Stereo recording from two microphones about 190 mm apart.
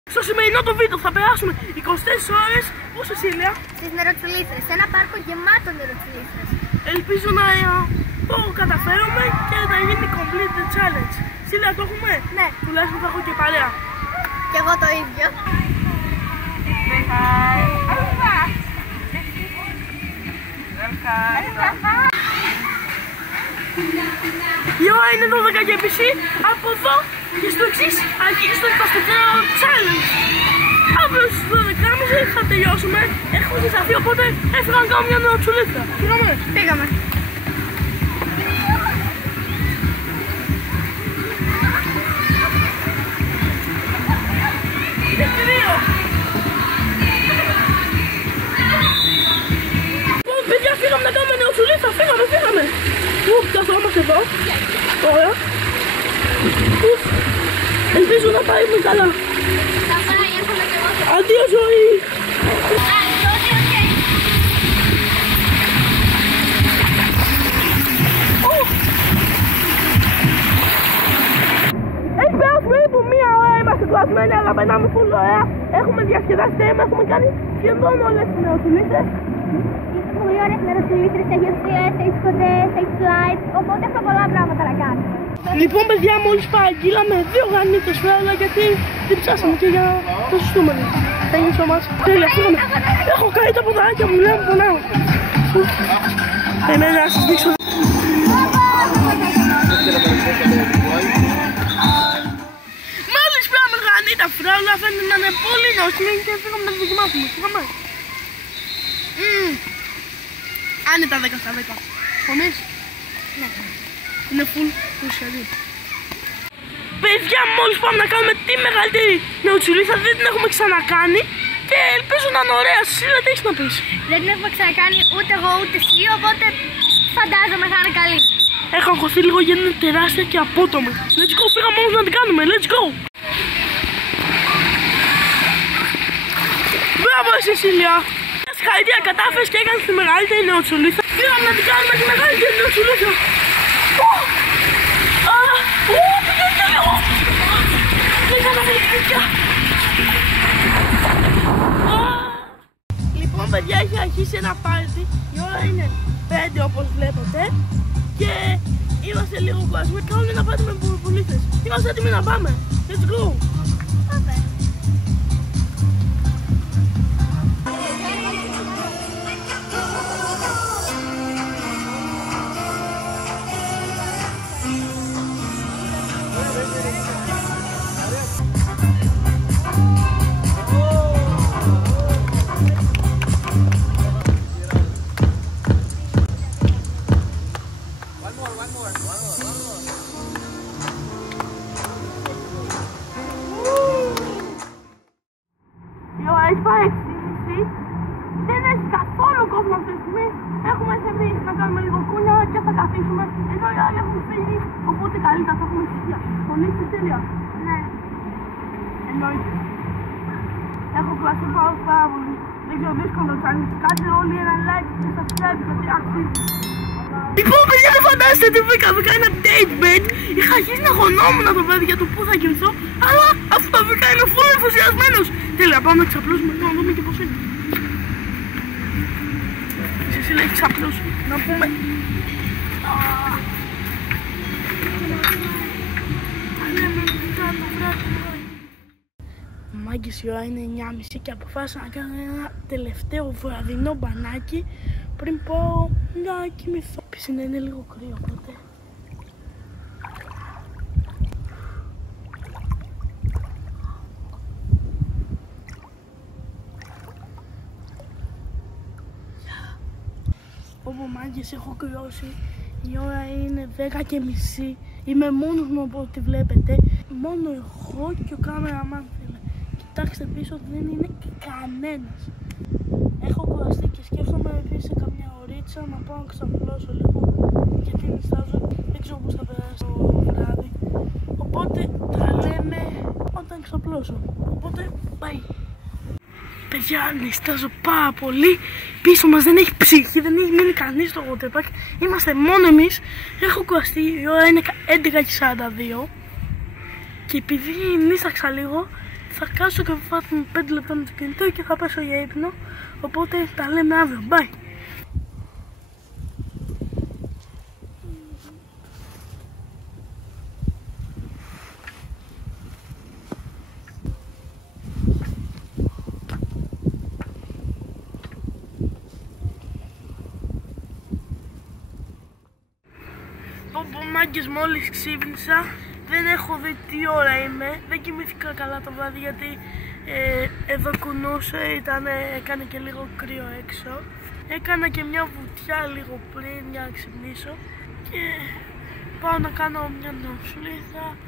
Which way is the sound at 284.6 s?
Centre (ahead or behind).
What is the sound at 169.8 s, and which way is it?
Music, centre (ahead or behind).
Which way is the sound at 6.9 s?
10° left (ahead or behind).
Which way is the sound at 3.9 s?
10° right (ahead or behind).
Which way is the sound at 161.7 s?
Centre (ahead or behind).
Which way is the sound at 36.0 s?
20° left (ahead or behind).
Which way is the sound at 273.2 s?
5° right (ahead or behind).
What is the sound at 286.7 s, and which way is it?
Speech, 10° right (ahead or behind).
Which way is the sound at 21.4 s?
10° left (ahead or behind).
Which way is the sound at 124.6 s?
15° right (ahead or behind).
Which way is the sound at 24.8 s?
15° right (ahead or behind).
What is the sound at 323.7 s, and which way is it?
Speech, 5° left (ahead or behind).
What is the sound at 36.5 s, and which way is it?
Speech, 5° right (ahead or behind).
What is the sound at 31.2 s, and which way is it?
Speech, 5° left (ahead or behind).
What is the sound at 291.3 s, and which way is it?
Speech, 15° right (ahead or behind).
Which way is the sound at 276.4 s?
5° right (ahead or behind).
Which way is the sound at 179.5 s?
Centre (ahead or behind).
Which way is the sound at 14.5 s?
20° right (ahead or behind).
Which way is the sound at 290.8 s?
Centre (ahead or behind).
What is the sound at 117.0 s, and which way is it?
Speech, 5° right (ahead or behind).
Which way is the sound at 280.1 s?
5° right (ahead or behind).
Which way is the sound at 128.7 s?
Centre (ahead or behind).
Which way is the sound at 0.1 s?
10° left (ahead or behind).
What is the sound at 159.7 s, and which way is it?
Speech, centre (ahead or behind).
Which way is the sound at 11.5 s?
15° left (ahead or behind).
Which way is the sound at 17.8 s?
10° left (ahead or behind).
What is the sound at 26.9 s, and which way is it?
Speech, 5° left (ahead or behind).